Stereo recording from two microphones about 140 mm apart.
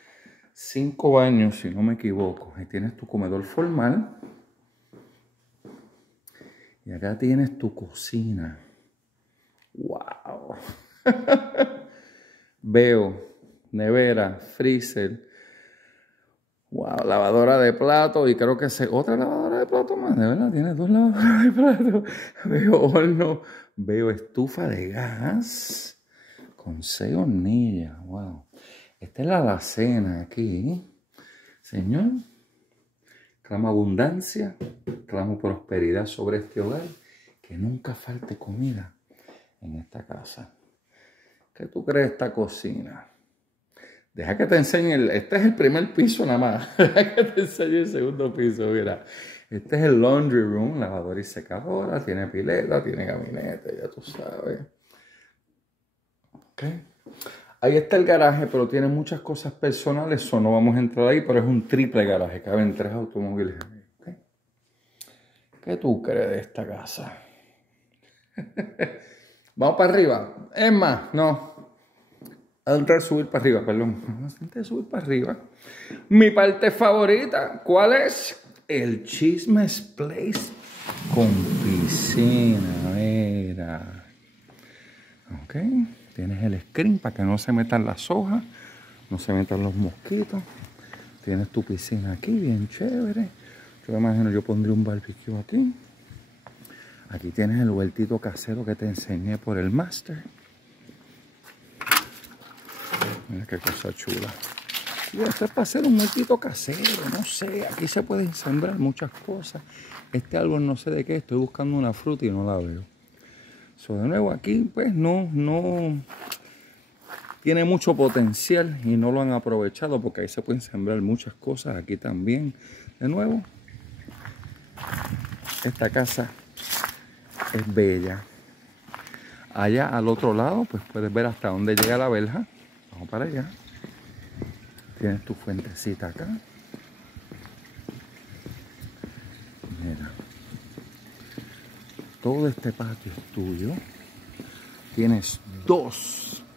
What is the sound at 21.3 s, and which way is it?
Speech, centre (ahead or behind).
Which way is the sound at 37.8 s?
35° left (ahead or behind).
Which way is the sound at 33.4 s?
10° left (ahead or behind).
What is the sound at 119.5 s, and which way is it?
Speech, 35° left (ahead or behind).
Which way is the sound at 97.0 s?
20° left (ahead or behind).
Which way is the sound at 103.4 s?
5° left (ahead or behind).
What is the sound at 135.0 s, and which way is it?
Speech, 10° left (ahead or behind).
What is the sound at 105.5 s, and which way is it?
Speech, 45° left (ahead or behind).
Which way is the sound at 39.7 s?
10° left (ahead or behind).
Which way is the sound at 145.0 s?
15° left (ahead or behind).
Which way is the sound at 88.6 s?
25° left (ahead or behind).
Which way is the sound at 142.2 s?
20° left (ahead or behind).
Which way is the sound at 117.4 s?
60° left (ahead or behind).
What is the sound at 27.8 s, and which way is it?
Speech, centre (ahead or behind).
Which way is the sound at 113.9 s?
50° left (ahead or behind).